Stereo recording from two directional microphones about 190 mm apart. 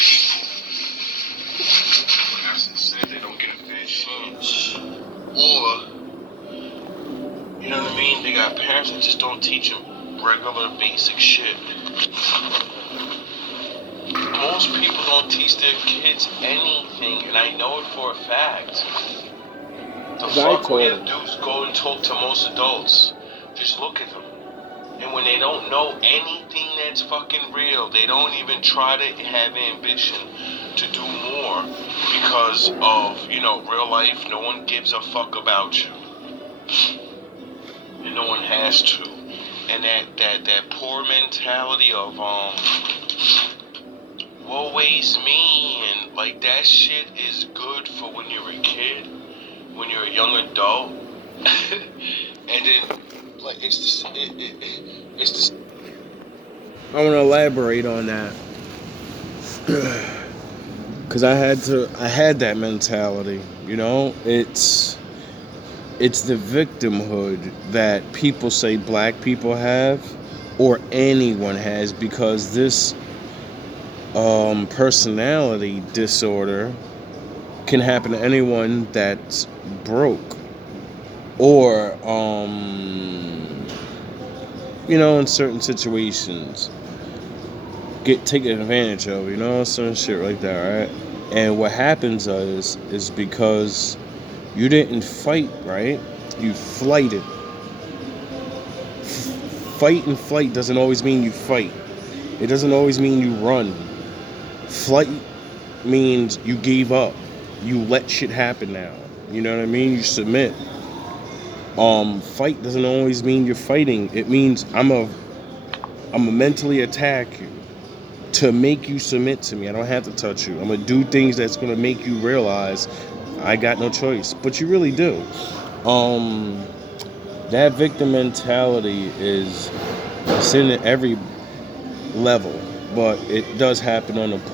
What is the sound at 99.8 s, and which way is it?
Speech, 5° right (ahead or behind).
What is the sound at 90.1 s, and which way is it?
Speech, 5° right (ahead or behind).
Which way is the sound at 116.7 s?
60° left (ahead or behind).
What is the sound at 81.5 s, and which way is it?
Speech, 5° right (ahead or behind).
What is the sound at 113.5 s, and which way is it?
Speech, 60° left (ahead or behind).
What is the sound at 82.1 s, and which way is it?
Speech, 25° left (ahead or behind).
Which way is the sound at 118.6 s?
55° left (ahead or behind).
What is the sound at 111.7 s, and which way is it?
Speech, 10° right (ahead or behind).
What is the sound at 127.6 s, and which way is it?
Speech, 5° right (ahead or behind).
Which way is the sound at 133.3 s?
5° right (ahead or behind).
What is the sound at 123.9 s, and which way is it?
Speech, 60° left (ahead or behind).